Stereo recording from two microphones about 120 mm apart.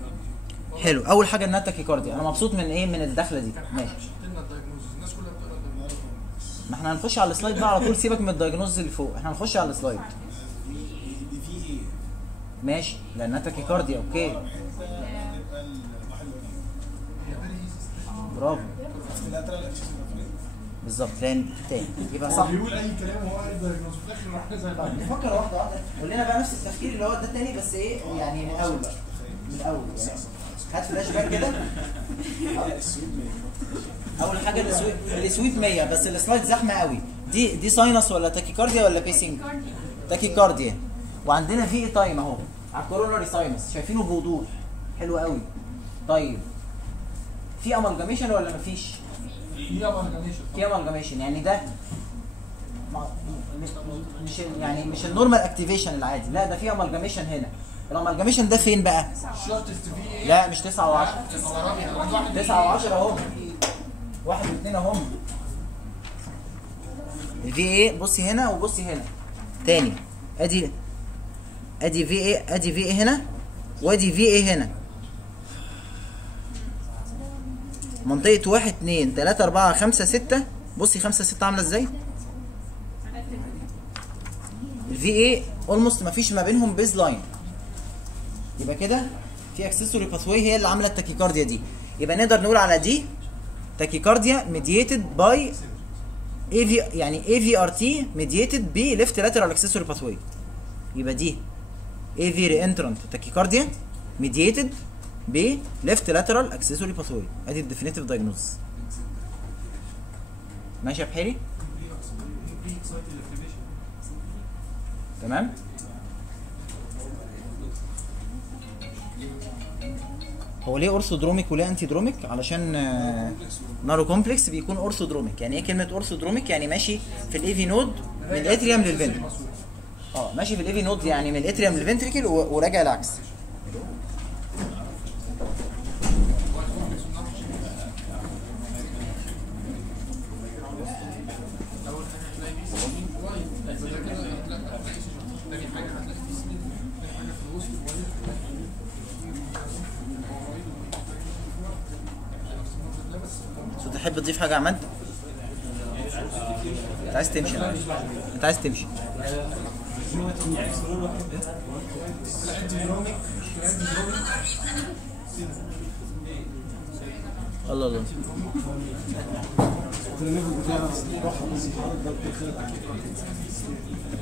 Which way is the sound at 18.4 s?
15° left (ahead or behind).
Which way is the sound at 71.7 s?
10° left (ahead or behind).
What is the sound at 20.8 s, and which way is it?
Speech, 10° left (ahead or behind).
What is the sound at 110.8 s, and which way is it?
A man's voice, 5° right (ahead or behind).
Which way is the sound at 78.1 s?
5° left (ahead or behind).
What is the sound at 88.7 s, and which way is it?
Speech, 75° left (ahead or behind).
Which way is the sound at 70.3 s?
10° left (ahead or behind).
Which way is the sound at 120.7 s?
65° left (ahead or behind).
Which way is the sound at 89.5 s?
90° left.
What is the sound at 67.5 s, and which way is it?
Speech, 10° left (ahead or behind).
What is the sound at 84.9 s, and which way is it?
Speech, 10° left (ahead or behind).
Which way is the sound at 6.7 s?
10° left (ahead or behind).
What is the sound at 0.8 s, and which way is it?
Speech, centre (ahead or behind).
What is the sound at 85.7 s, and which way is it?
Speech, 30° left (ahead or behind).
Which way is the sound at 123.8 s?
5° left (ahead or behind).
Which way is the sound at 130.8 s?
5° left (ahead or behind).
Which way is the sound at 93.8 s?
15° right (ahead or behind).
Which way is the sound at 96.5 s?
15° right (ahead or behind).